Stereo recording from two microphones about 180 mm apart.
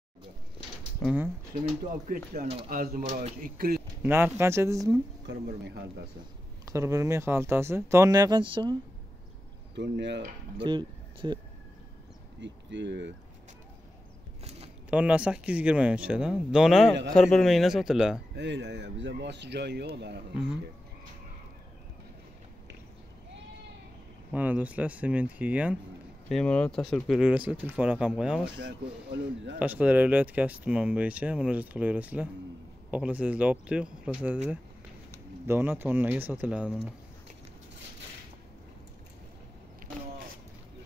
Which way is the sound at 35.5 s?
15° right (ahead or behind).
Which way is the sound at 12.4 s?
80° right.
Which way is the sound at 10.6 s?
25° right (ahead or behind).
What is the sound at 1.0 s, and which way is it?
A man's voice, 5° right (ahead or behind).